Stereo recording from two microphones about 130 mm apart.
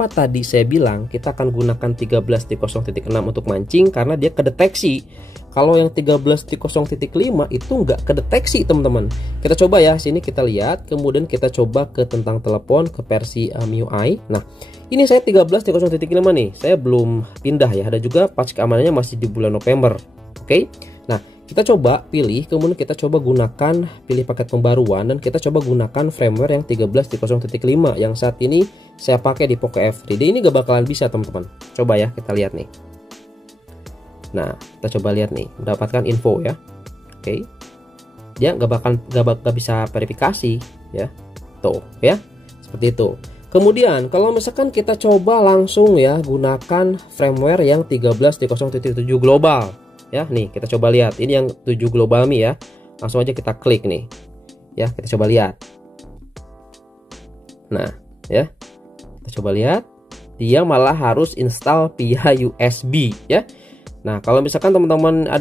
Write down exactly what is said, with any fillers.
Tadi saya bilang kita akan gunakan tiga belas titik nol titik enam untuk mancing karena dia kedeteksi. Kalau yang tiga belas titik nol titik lima itu nggak kedeteksi teman-teman. Kita coba ya, sini kita lihat, kemudian kita coba ke tentang telepon, ke versi uh, M I U I. Nah ini saya tiga belas titik nol titik lima nih, saya belum pindah ya, ada juga patch keamanannya masih di bulan November. Oke, okay? Nah kita coba pilih, kemudian kita coba gunakan pilih paket pembaruan, dan kita coba gunakan firmware yang tiga belas titik nol titik lima yang saat ini saya pakai di Poco F tiga. Ini gak bakalan bisa teman-teman. Coba ya kita lihat nih. Nah kita coba lihat nih, mendapatkan info ya. Oke, okay. Dia gak bakalan gak, gak bisa verifikasi ya. Tuh ya, seperti itu. Kemudian kalau misalkan kita coba langsung ya gunakan firmware yang tiga belas titik nol titik tujuh global ya. Nih kita coba lihat, ini yang tujuh global Mi ya. Langsung aja kita klik nih ya, kita coba lihat. Nah ya, kita coba lihat, dia malah harus install via U S B ya. Nah kalau misalkan teman-teman ada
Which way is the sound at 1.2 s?
20° left (ahead or behind).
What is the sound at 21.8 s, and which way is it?
Speech, 35° left (ahead or behind).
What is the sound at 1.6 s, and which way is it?
Speech, 5° left (ahead or behind).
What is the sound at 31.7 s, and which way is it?
Speech, 20° left (ahead or behind).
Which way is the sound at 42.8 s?
55° left (ahead or behind).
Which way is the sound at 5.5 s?
35° left (ahead or behind).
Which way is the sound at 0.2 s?
90° left.